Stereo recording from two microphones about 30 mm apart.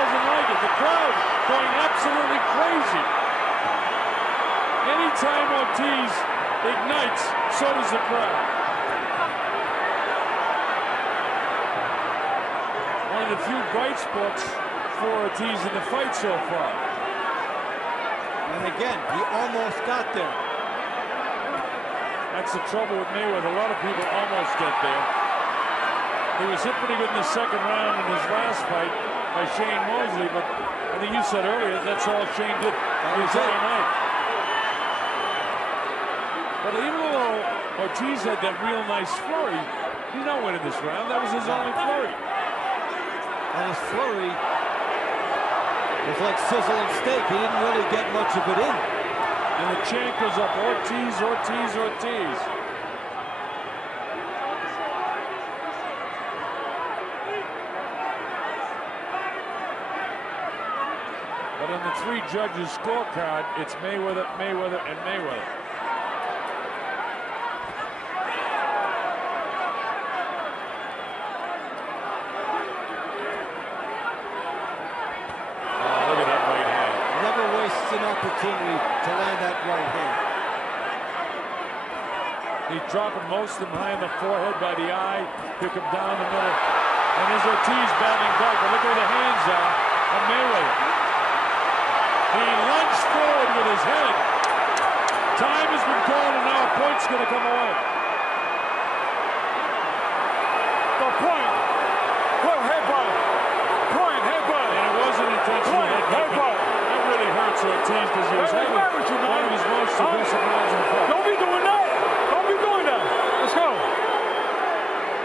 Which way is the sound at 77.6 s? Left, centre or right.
Centre.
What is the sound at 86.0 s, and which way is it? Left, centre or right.
A man's voice, left.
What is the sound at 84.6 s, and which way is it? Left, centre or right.
Speech, centre.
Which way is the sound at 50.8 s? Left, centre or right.
Centre.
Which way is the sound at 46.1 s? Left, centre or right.
Centre.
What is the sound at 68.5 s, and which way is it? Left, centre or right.
Run, left.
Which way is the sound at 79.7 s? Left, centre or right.
Left.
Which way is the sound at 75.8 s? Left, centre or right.
Left.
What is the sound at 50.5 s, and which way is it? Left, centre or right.
Speech, left.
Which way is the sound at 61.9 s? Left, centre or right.
Centre.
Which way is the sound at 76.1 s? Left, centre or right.
Left.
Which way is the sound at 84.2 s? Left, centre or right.
Left.